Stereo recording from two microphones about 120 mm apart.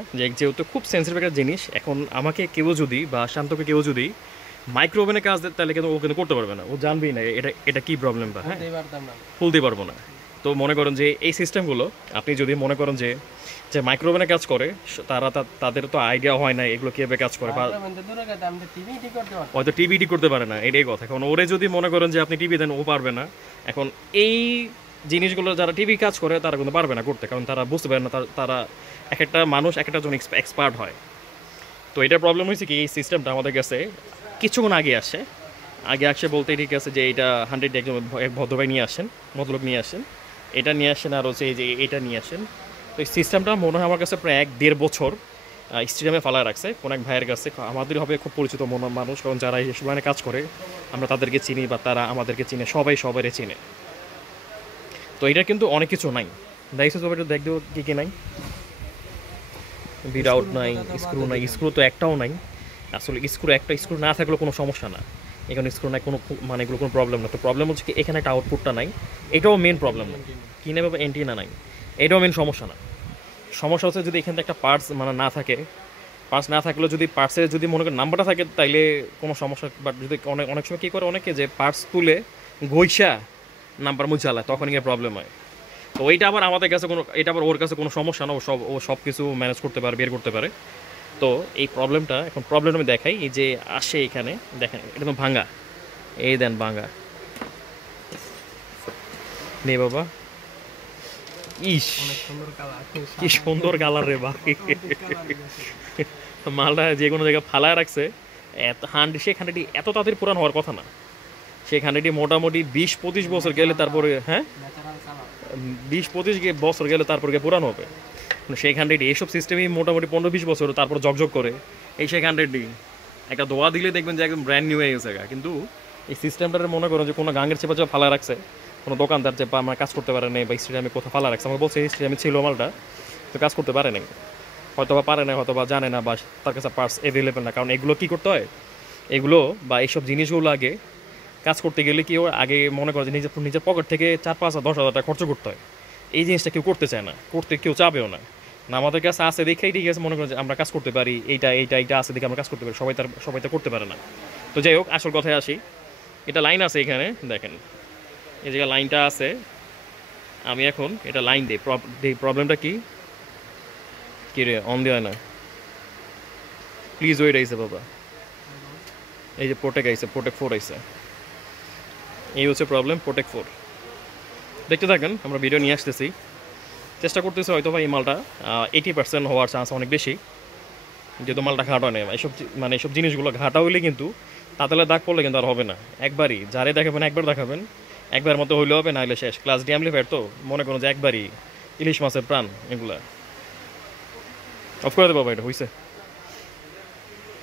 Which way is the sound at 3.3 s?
10° right (ahead or behind).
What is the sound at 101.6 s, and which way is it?
Speech, 10° left (ahead or behind).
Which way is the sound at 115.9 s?
15° left (ahead or behind).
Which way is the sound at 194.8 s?
20° left (ahead or behind).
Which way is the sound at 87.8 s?
10° left (ahead or behind).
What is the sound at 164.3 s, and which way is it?
Speech, 15° left (ahead or behind).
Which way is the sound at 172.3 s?
Centre (ahead or behind).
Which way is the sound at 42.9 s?
15° left (ahead or behind).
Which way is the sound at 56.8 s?
25° left (ahead or behind).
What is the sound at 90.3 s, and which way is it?
Speech, 5° right (ahead or behind).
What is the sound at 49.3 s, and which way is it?
Speech, 5° right (ahead or behind).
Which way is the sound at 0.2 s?
Centre (ahead or behind).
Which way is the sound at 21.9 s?
Centre (ahead or behind).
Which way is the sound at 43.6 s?
10° right (ahead or behind).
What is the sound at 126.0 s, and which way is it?
Speech, 40° left (ahead or behind).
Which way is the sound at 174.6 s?
Centre (ahead or behind).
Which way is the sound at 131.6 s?
15° left (ahead or behind).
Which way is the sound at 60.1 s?
5° left (ahead or behind).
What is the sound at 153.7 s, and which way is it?
Speech, centre (ahead or behind).